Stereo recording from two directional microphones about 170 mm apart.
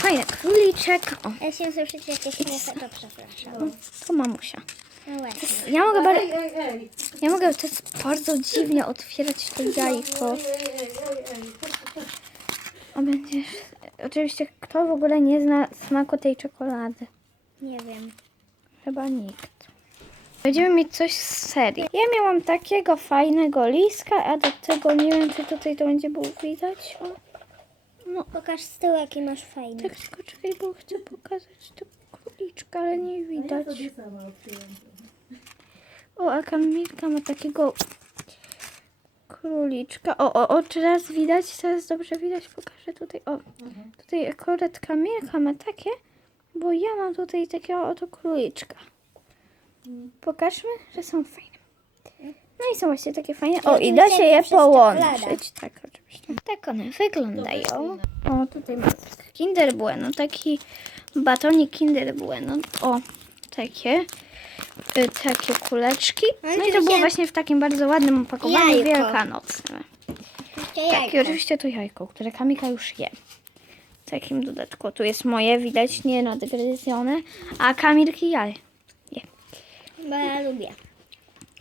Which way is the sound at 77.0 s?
10° right (ahead or behind).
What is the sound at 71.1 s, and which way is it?
Speech, 15° right (ahead or behind).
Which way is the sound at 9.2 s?
25° right (ahead or behind).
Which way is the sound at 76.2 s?
35° right (ahead or behind).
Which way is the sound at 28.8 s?
50° right (ahead or behind).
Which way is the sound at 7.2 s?
Centre (ahead or behind).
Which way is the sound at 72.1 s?
20° right (ahead or behind).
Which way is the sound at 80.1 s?
60° right (ahead or behind).